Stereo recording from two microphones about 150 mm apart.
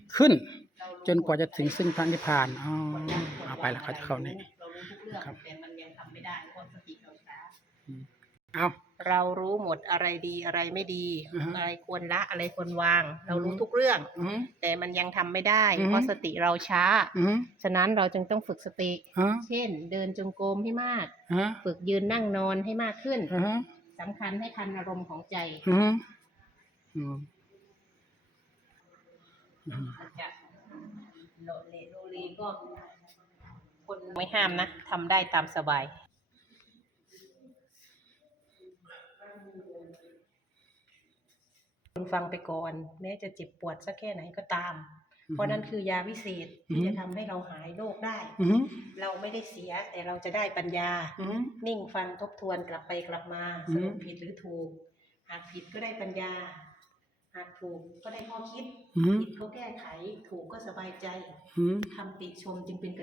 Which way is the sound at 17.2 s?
15° left (ahead or behind).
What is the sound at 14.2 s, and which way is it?
A woman's voice, 5° left (ahead or behind).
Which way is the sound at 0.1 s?
25° left (ahead or behind).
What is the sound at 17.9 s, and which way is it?
Speech, 35° right (ahead or behind).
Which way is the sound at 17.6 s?
20° right (ahead or behind).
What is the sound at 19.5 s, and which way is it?
A woman's voice, 65° right (ahead or behind).